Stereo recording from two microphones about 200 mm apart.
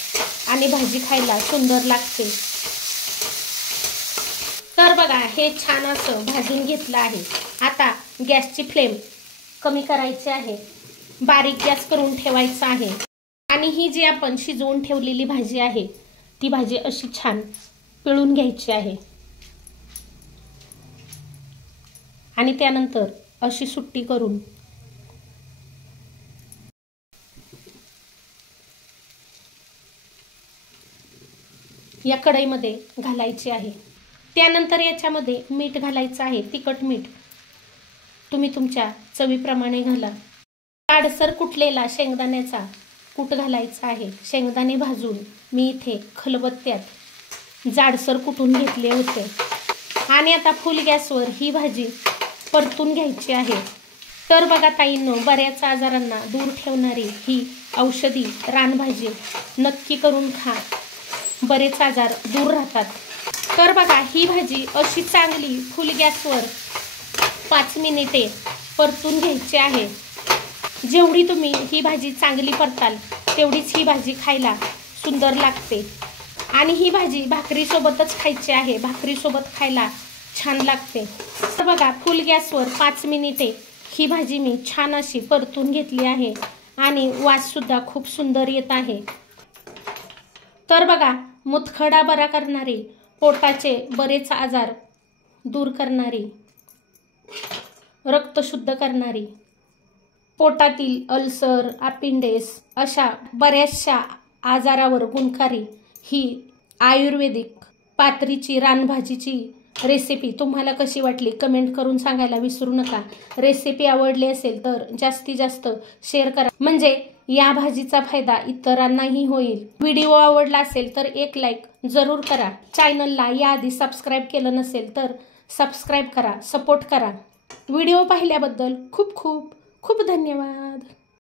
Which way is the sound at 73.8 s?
45° left (ahead or behind).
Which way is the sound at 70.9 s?
40° left (ahead or behind).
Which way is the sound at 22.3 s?
35° left (ahead or behind).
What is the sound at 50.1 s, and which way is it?
Speech, 40° left (ahead or behind).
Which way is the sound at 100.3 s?
40° left (ahead or behind).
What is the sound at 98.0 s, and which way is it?
A woman's voice, 35° left (ahead or behind).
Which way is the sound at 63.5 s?
45° left (ahead or behind).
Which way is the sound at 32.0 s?
40° left (ahead or behind).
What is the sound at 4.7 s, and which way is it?
Frying, 45° left (ahead or behind).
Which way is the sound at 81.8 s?
40° left (ahead or behind).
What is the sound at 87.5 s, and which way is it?
A woman's voice, 40° left (ahead or behind).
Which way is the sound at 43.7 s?
40° left (ahead or behind).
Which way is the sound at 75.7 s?
45° left (ahead or behind).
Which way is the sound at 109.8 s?
45° left (ahead or behind).